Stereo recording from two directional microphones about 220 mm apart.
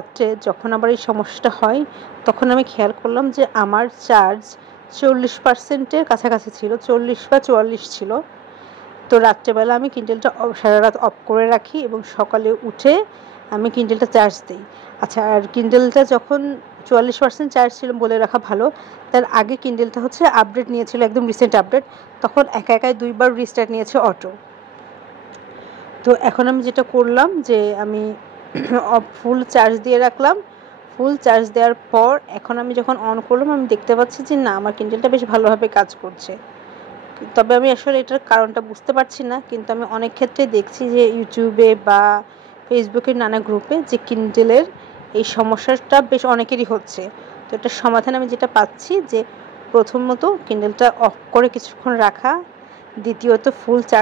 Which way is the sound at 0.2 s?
20° right (ahead or behind).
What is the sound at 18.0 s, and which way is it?
A woman's voice, 15° right (ahead or behind).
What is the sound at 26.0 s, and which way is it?
A woman's voice, 30° right (ahead or behind).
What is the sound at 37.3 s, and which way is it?
A woman's voice, 20° right (ahead or behind).